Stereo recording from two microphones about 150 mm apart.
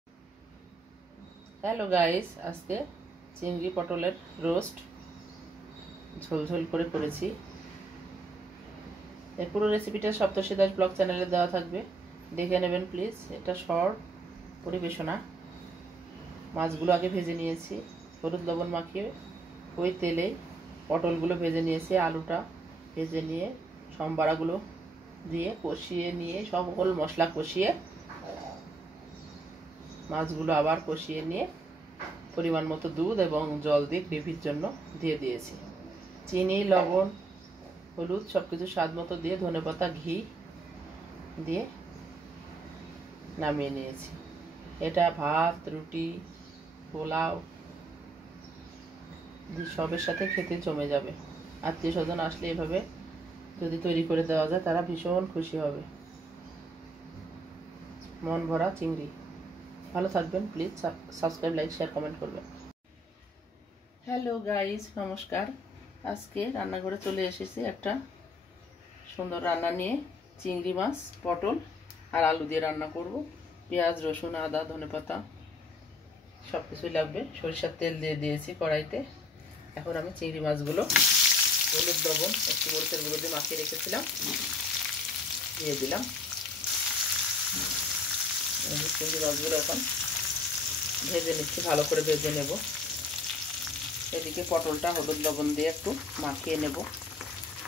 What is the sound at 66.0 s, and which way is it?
Speech, 10° left (ahead or behind).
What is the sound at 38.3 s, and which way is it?
Speech, 20° right (ahead or behind).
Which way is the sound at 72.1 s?
15° left (ahead or behind).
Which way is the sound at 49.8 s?
10° right (ahead or behind).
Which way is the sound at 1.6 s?
15° right (ahead or behind).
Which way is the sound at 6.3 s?
5° right (ahead or behind).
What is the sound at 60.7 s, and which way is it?
Speech, 20° right (ahead or behind).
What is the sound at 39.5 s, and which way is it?
Speech, 15° right (ahead or behind).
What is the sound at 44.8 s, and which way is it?
Speech, 15° right (ahead or behind).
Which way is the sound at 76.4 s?
5° left (ahead or behind).